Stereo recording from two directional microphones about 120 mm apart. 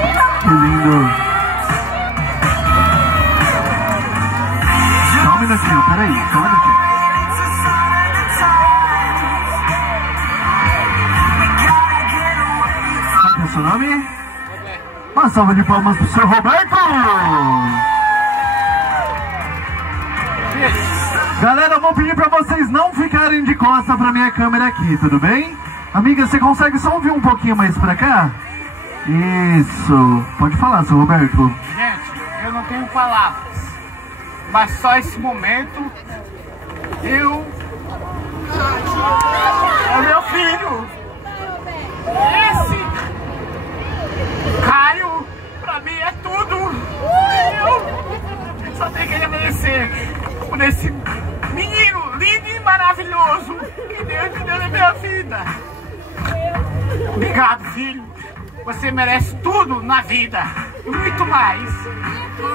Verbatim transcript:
Que lindo. Só um minutinho, peraí, só um minutinho. Qual é o seu nome? Uma salva de palmas pro seu Roberto! Galera, eu vou pedir pra vocês não ficarem de costas pra minha câmera aqui, tudo bem? Amiga, você consegue só vir um pouquinho mais pra cá? Isso. Pode falar, seu Roberto. Gente, eu não tenho palavras, mas só esse momento eu... É meu filho! Esse Caio, pra mim é tudo! Eu só tenho que agradecer por esse menino lindo e maravilhoso que Deus me deu na minha vida. Obrigado, filho. Você merece tudo na vida e muito mais.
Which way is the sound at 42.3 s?
20° right (ahead or behind).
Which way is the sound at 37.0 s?
20° right (ahead or behind).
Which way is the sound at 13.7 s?
20° right (ahead or behind).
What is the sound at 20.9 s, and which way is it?
A man's voice, 20° right (ahead or behind).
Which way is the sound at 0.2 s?
20° right (ahead or behind).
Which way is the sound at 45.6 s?
20° right (ahead or behind).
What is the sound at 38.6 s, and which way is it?
Speech, 20° left (ahead or behind).